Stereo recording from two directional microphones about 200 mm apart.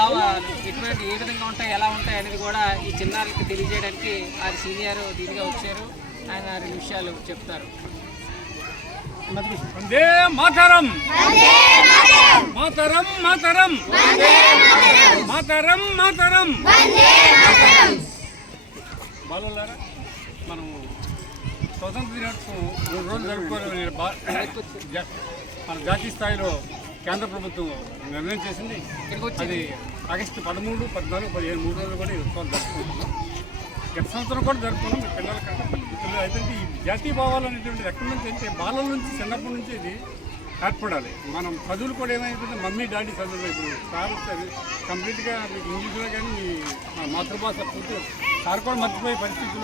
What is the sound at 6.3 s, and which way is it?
Speech, 10° right (ahead or behind).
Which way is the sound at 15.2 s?
10° left (ahead or behind).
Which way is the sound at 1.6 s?
Centre (ahead or behind).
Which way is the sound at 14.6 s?
60° right (ahead or behind).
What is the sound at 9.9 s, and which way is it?
Speech, centre (ahead or behind).